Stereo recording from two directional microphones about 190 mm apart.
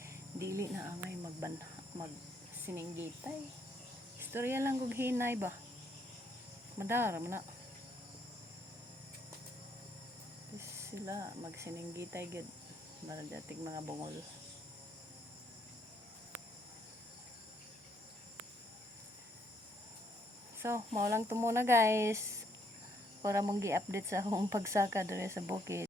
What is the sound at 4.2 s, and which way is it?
Speech, 10° right (ahead or behind).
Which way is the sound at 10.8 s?
15° right (ahead or behind).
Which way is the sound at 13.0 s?
15° right (ahead or behind).